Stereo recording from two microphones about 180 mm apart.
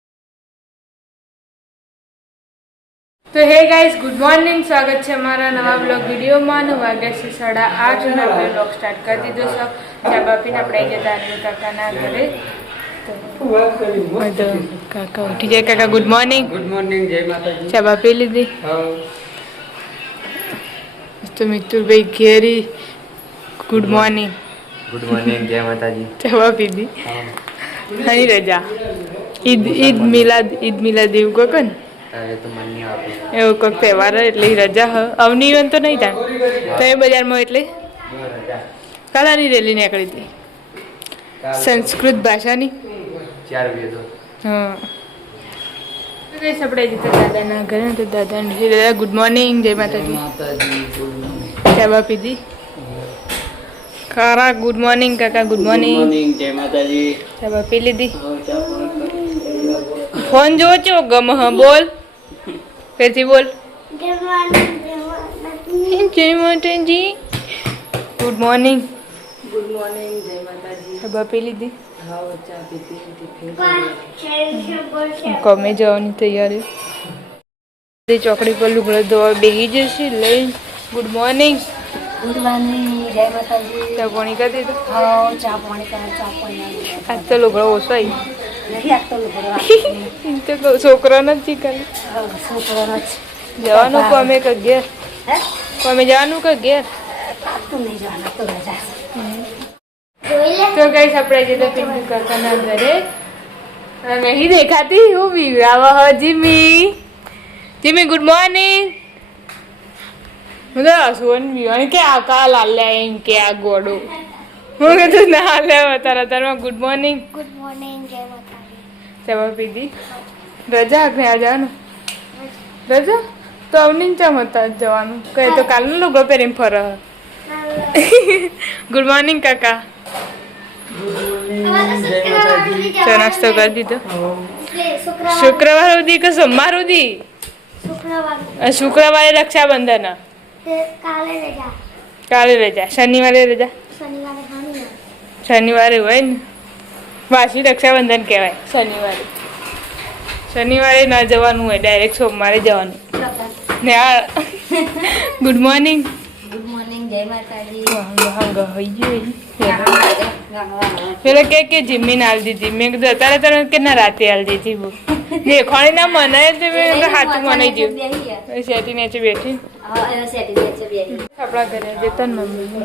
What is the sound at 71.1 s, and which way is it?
Speech, centre (ahead or behind).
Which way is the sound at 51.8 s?
10° right (ahead or behind).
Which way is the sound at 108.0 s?
5° right (ahead or behind).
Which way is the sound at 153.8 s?
Centre (ahead or behind).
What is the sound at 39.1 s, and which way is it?
Speech, 15° left (ahead or behind).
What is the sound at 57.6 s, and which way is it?
Speech, 15° right (ahead or behind).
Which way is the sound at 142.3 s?
Centre (ahead or behind).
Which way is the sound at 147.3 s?
20° left (ahead or behind).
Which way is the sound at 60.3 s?
10° right (ahead or behind).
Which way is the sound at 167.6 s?
25° left (ahead or behind).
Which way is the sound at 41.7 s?
15° left (ahead or behind).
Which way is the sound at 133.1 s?
10° left (ahead or behind).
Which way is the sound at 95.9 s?
5° right (ahead or behind).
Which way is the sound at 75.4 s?
5° left (ahead or behind).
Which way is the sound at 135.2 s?
Centre (ahead or behind).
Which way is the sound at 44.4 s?
20° left (ahead or behind).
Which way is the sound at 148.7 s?
25° left (ahead or behind).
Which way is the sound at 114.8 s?
5° right (ahead or behind).